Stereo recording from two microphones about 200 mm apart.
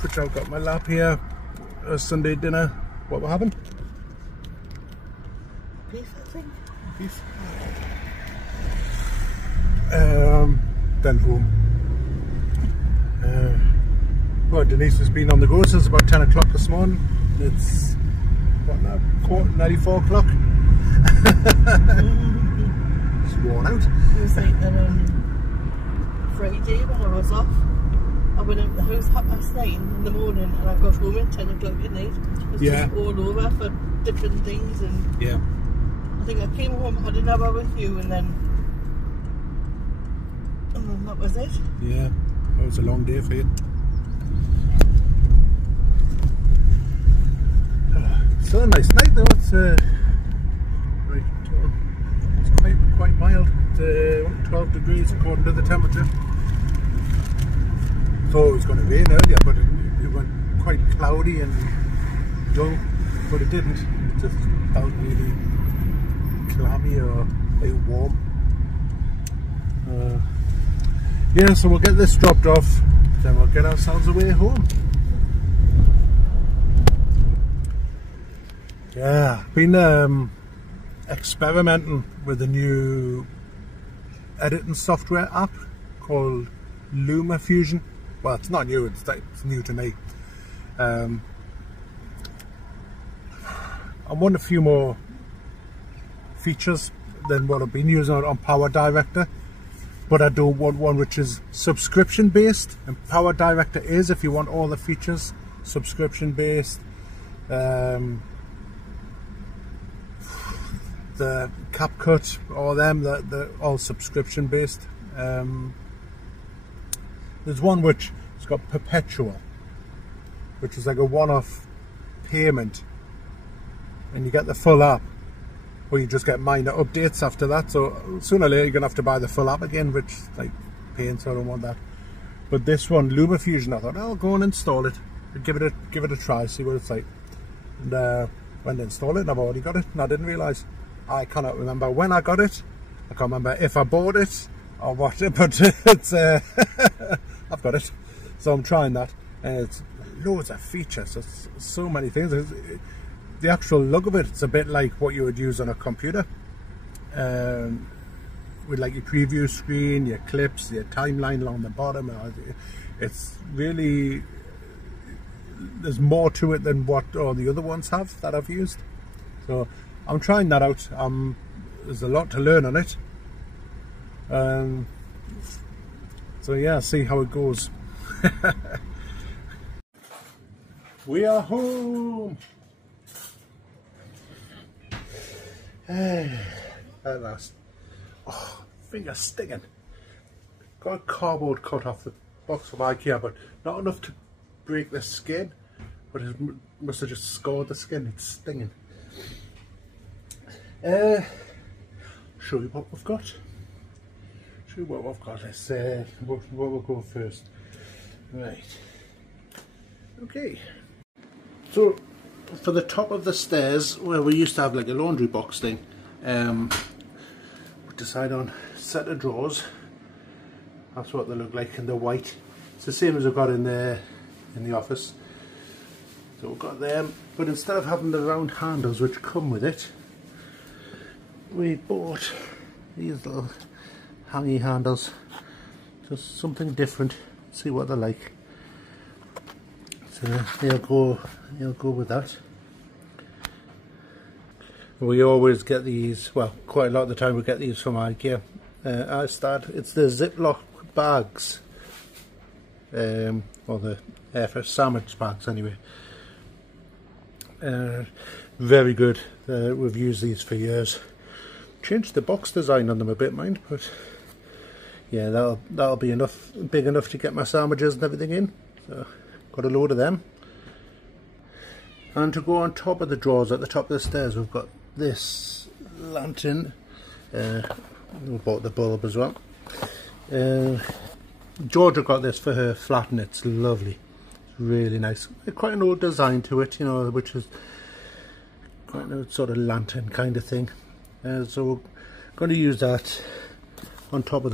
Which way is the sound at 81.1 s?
25° left (ahead or behind).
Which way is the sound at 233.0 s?
15° left (ahead or behind).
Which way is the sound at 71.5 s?
20° left (ahead or behind).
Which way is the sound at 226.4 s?
10° left (ahead or behind).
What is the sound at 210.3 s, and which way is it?
Speech, 10° left (ahead or behind).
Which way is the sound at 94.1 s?
10° left (ahead or behind).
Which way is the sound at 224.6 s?
15° left (ahead or behind).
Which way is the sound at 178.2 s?
10° left (ahead or behind).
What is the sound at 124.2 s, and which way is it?
Speech, 15° left (ahead or behind).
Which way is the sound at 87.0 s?
20° left (ahead or behind).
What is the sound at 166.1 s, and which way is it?
Speech, 15° left (ahead or behind).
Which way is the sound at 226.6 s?
10° left (ahead or behind).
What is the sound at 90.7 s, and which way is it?
Speech, 15° left (ahead or behind).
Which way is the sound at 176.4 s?
15° left (ahead or behind).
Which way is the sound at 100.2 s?
20° left (ahead or behind).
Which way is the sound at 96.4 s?
15° left (ahead or behind).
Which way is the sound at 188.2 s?
20° left (ahead or behind).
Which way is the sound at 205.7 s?
15° left (ahead or behind).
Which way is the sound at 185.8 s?
15° left (ahead or behind).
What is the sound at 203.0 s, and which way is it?
Speech, 10° left (ahead or behind).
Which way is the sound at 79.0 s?
10° left (ahead or behind).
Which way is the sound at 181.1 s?
5° left (ahead or behind).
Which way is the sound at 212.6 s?
20° left (ahead or behind).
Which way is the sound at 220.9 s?
10° left (ahead or behind).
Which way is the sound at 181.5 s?
10° left (ahead or behind).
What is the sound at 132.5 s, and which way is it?
Speech, 10° left (ahead or behind).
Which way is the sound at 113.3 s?
15° left (ahead or behind).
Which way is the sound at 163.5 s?
10° left (ahead or behind).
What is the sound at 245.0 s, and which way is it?
Speech, 10° left (ahead or behind).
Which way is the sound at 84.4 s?
15° left (ahead or behind).